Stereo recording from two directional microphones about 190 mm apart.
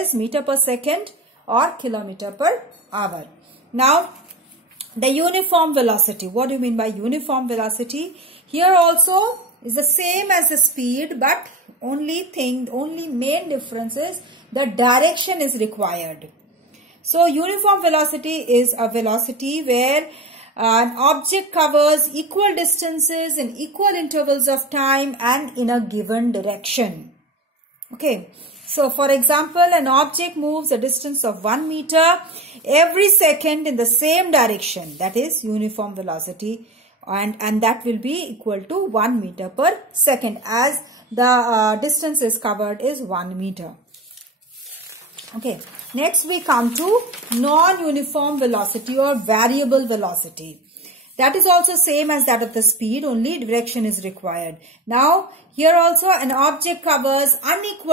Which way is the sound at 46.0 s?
25° right (ahead or behind).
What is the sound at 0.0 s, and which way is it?
A woman's voice, 30° right (ahead or behind).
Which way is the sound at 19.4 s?
30° right (ahead or behind).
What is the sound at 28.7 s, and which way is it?
A woman's voice, 25° right (ahead or behind).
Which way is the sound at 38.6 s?
30° right (ahead or behind).